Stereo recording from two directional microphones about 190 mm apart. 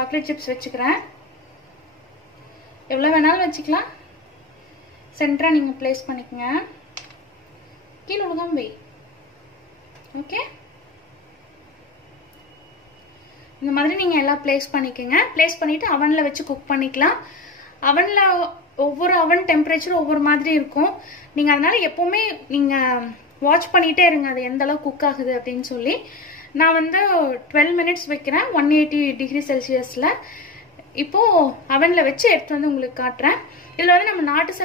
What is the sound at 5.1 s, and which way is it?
A woman's voice, 50° left (ahead or behind).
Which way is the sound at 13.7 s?
50° left (ahead or behind).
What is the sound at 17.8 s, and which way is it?
A woman's voice, 45° left (ahead or behind).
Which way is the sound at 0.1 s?
55° left (ahead or behind).